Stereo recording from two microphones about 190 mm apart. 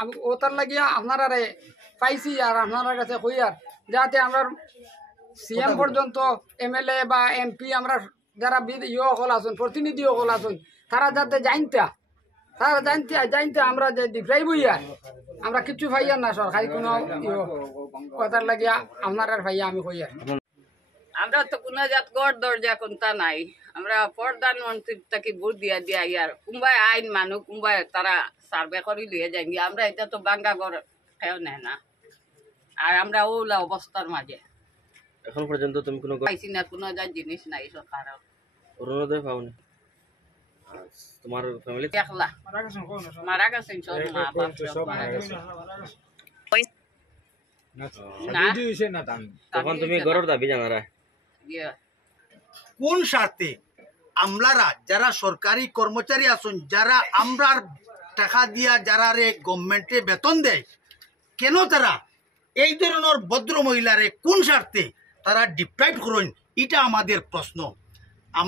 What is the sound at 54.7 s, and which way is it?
Speech, 25° right (ahead or behind).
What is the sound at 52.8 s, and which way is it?
Speech, 5° right (ahead or behind).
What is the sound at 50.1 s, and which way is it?
Speech, 60° right (ahead or behind).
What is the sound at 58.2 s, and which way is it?
Speech, 30° right (ahead or behind).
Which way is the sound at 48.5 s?
65° left (ahead or behind).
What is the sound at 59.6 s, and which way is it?
Speech, 25° right (ahead or behind).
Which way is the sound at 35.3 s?
55° right (ahead or behind).